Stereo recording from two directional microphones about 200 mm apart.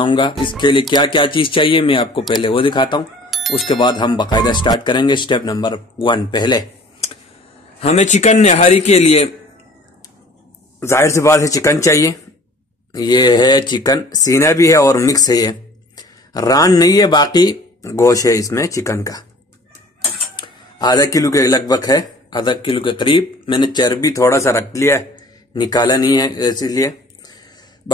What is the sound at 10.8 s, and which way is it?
Speech, 15° left (ahead or behind).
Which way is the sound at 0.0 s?
25° left (ahead or behind).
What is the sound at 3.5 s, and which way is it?
Speech, 25° left (ahead or behind).